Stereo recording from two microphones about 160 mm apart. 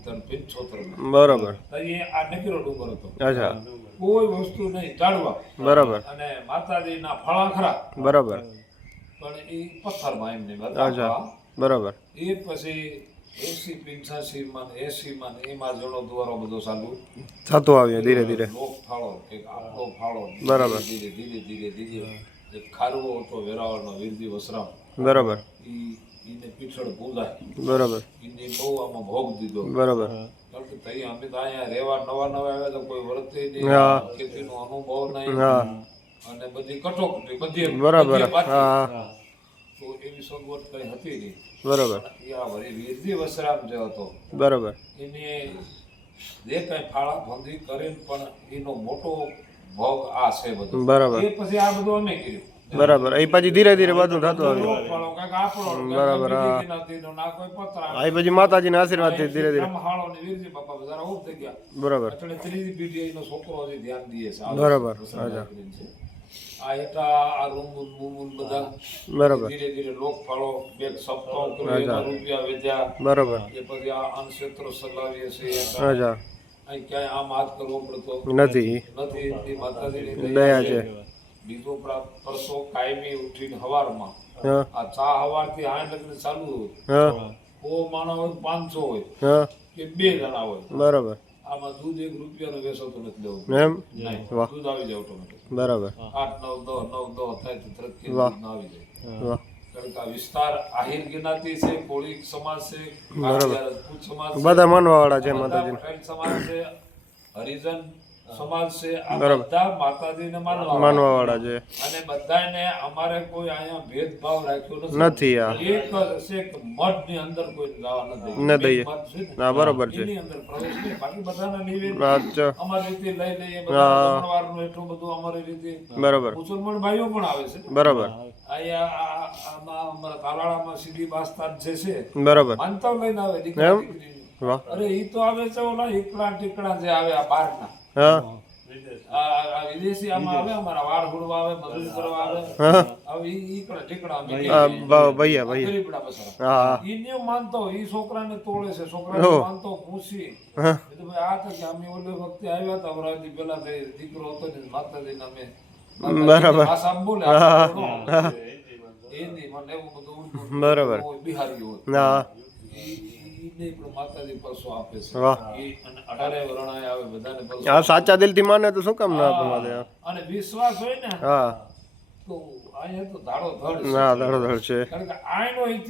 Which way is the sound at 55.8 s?
10° right (ahead or behind).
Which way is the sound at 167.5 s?
10° right (ahead or behind).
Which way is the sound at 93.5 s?
10° right (ahead or behind).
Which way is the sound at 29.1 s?
5° right (ahead or behind).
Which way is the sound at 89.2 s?
10° right (ahead or behind).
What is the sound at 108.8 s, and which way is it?
A man's voice, 10° right (ahead or behind).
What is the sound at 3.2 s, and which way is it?
Speech, 10° right (ahead or behind).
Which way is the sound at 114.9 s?
15° right (ahead or behind).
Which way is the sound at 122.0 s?
10° right (ahead or behind).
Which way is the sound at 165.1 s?
10° right (ahead or behind).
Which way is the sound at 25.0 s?
15° right (ahead or behind).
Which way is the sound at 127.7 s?
15° right (ahead or behind).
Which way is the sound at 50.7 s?
10° right (ahead or behind).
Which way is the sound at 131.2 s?
10° right (ahead or behind).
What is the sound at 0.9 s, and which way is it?
Speech, 10° right (ahead or behind).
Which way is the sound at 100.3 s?
5° right (ahead or behind).